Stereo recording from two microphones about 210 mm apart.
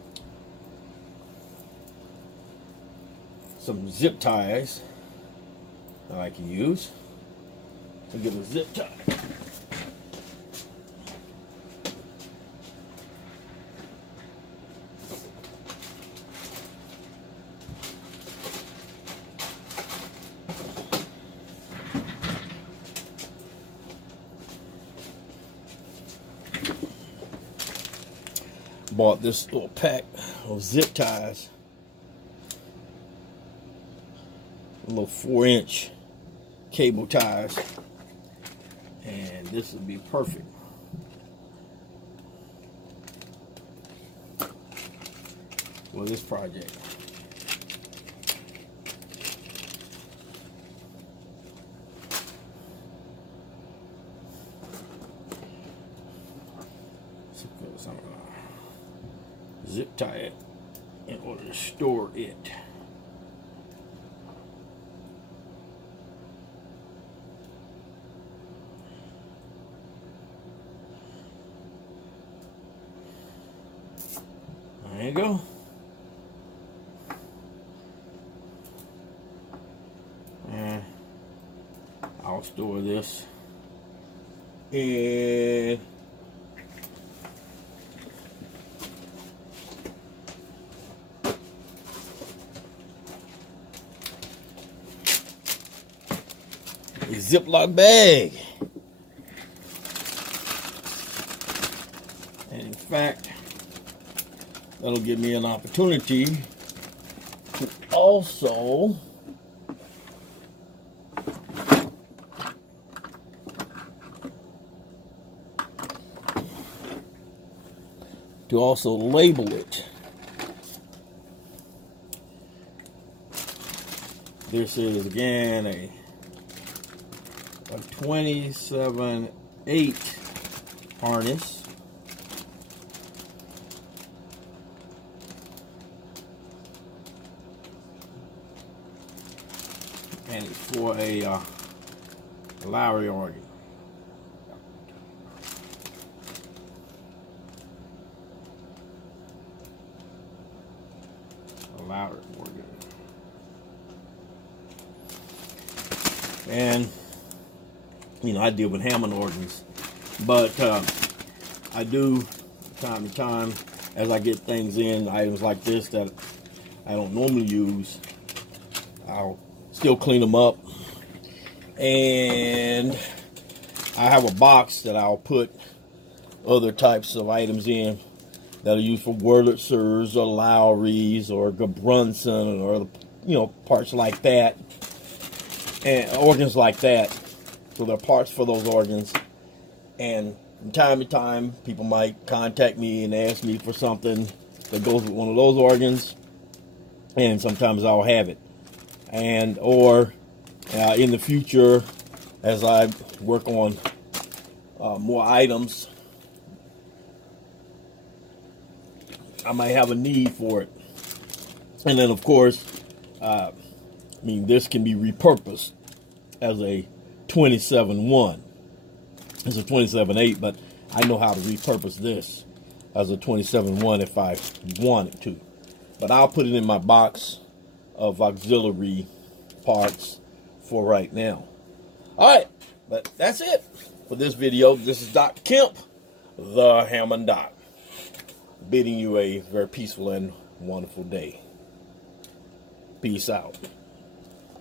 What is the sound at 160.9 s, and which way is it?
Pigeon, 10° left (ahead or behind).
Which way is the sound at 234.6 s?
45° left (ahead or behind).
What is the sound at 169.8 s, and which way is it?
Speech, 40° left (ahead or behind).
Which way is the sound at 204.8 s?
45° left (ahead or behind).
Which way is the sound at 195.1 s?
40° left (ahead or behind).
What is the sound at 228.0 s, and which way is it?
Speech, 40° left (ahead or behind).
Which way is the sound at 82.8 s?
40° left (ahead or behind).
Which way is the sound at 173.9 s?
40° left (ahead or behind).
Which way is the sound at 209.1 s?
50° left (ahead or behind).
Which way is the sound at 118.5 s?
30° left (ahead or behind).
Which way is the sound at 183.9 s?
40° left (ahead or behind).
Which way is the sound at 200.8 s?
35° left (ahead or behind).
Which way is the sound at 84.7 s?
40° left (ahead or behind).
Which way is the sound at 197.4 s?
40° left (ahead or behind).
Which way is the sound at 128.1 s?
35° left (ahead or behind).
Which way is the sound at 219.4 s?
40° left (ahead or behind).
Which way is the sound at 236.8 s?
70° left (ahead or behind).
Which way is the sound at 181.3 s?
40° left (ahead or behind).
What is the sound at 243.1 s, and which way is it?
Speech, 45° left (ahead or behind).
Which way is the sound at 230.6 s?
50° left (ahead or behind).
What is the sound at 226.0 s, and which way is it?
Speech, 45° left (ahead or behind).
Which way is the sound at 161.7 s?
40° left (ahead or behind).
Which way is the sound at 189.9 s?
50° left (ahead or behind).